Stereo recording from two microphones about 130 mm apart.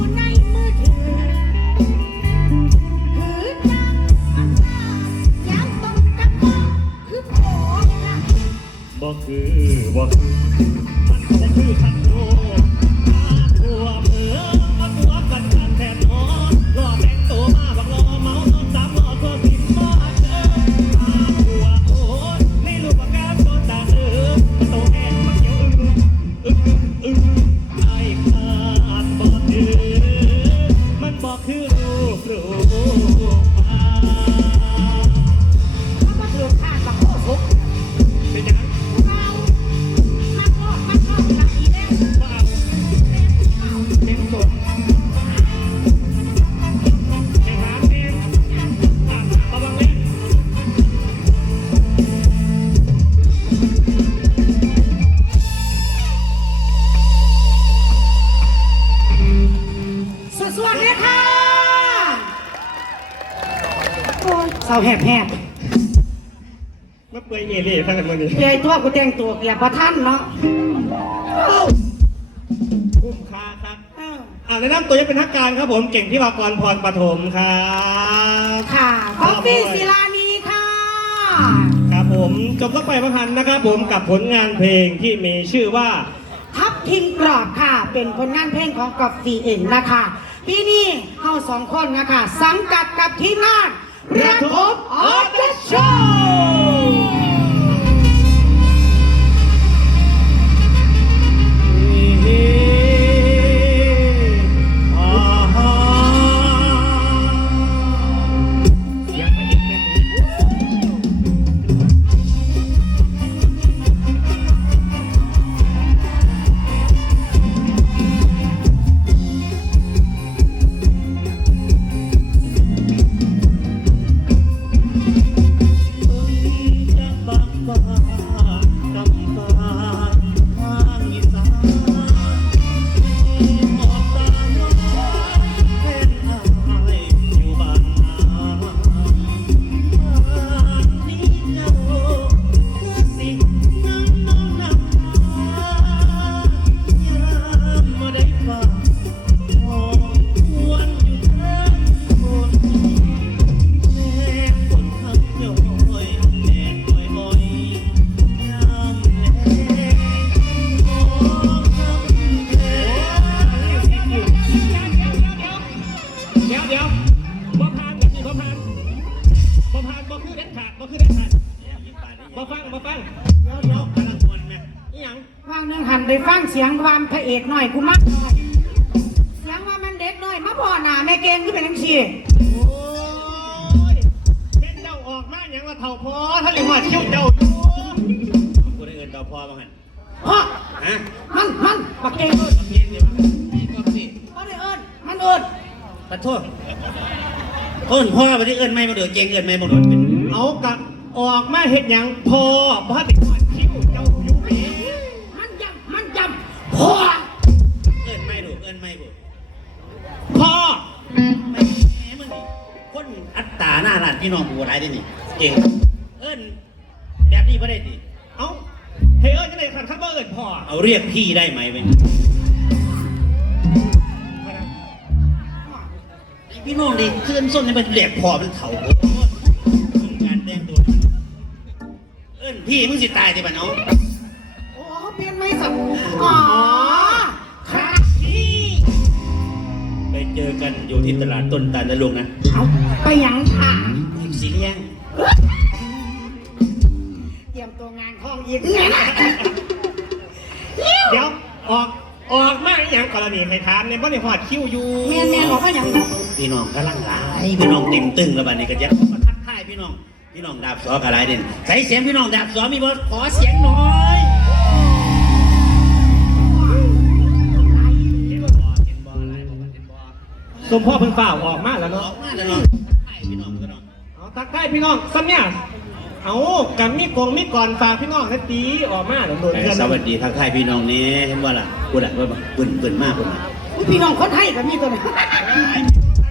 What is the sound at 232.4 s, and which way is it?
A man's voice, 40° left (ahead or behind).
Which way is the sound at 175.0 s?
45° left (ahead or behind).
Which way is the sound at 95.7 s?
40° left (ahead or behind).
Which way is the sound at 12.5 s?
45° left (ahead or behind).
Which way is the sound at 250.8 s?
40° left (ahead or behind).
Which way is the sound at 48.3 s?
50° left (ahead or behind).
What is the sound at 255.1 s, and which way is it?
A man's voice, 40° left (ahead or behind).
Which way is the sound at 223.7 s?
40° left (ahead or behind).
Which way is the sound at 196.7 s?
60° right (ahead or behind).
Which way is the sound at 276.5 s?
40° left (ahead or behind).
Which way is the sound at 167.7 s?
40° left (ahead or behind).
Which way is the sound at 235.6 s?
35° right (ahead or behind).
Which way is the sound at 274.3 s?
40° left (ahead or behind).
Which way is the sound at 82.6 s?
45° left (ahead or behind).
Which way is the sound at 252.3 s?
40° left (ahead or behind).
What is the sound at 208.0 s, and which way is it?
Music, 40° left (ahead or behind).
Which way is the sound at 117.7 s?
40° left (ahead or behind).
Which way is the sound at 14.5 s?
45° left (ahead or behind).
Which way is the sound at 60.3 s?
45° left (ahead or behind).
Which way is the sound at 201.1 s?
40° left (ahead or behind).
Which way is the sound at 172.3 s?
40° left (ahead or behind).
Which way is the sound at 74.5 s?
50° left (ahead or behind).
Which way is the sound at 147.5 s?
40° left (ahead or behind).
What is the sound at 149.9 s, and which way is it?
Music, 40° left (ahead or behind).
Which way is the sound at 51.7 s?
45° left (ahead or behind).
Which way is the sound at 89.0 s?
50° left (ahead or behind).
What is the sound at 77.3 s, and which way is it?
Mantra, 45° left (ahead or behind).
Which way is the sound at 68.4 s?
50° left (ahead or behind).